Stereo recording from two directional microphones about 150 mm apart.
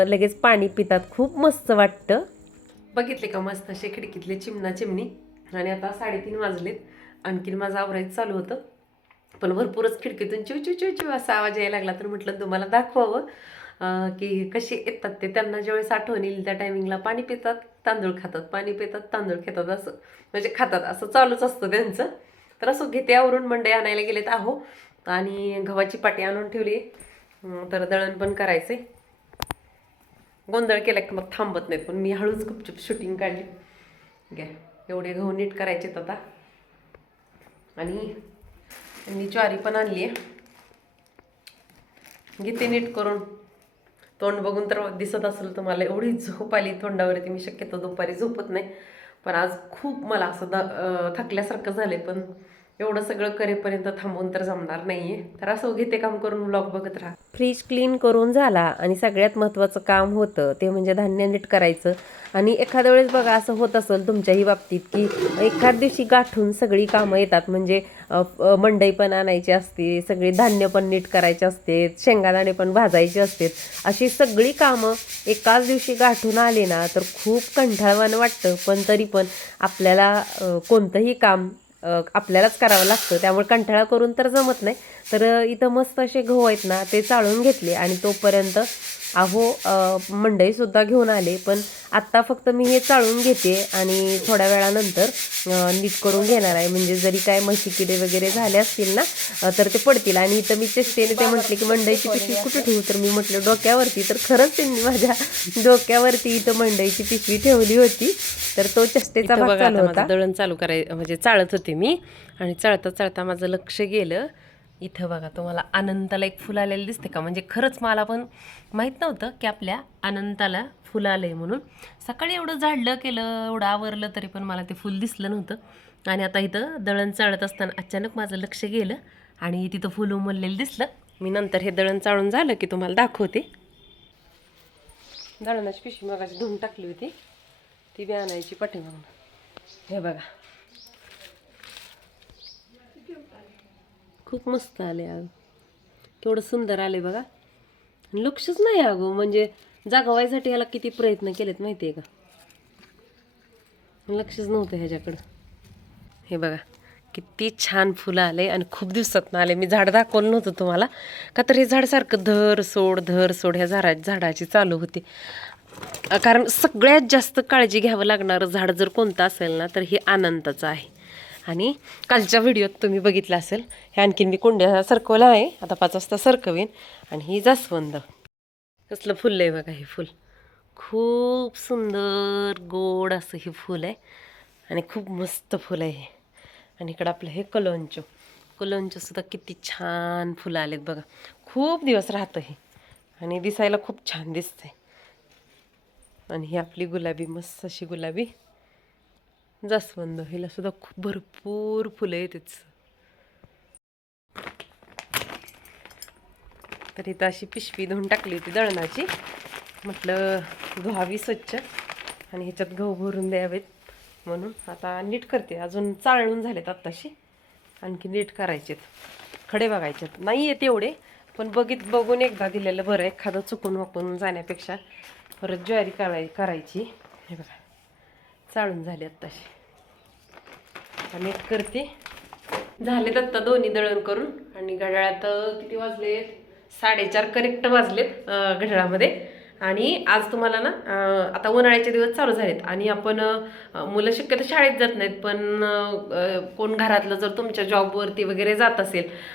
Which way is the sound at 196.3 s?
5° right (ahead or behind).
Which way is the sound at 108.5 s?
20° left (ahead or behind).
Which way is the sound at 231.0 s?
5° left (ahead or behind).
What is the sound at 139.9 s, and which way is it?
Speech, 20° left (ahead or behind).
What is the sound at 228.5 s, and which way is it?
A woman's voice, 10° left (ahead or behind).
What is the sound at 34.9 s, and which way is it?
A woman's voice, centre (ahead or behind).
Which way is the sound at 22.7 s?
10° right (ahead or behind).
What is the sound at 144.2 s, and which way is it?
Speech, 40° left (ahead or behind).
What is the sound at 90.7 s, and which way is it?
Sanding, 20° left (ahead or behind).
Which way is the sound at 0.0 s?
15° left (ahead or behind).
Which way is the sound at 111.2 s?
15° right (ahead or behind).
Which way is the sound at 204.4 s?
5° right (ahead or behind).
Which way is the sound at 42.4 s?
5° right (ahead or behind).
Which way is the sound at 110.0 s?
5° right (ahead or behind).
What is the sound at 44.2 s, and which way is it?
A woman's voice, centre (ahead or behind).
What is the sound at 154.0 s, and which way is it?
Speech, 40° left (ahead or behind).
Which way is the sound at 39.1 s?
Centre (ahead or behind).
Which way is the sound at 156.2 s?
10° right (ahead or behind).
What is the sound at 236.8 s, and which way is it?
A woman's voice, centre (ahead or behind).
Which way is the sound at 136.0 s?
20° left (ahead or behind).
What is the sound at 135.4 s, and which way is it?
Speech, 20° left (ahead or behind).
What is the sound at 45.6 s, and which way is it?
Speech, 5° right (ahead or behind).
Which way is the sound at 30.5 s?
10° right (ahead or behind).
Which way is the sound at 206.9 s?
5° left (ahead or behind).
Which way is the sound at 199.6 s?
10° right (ahead or behind).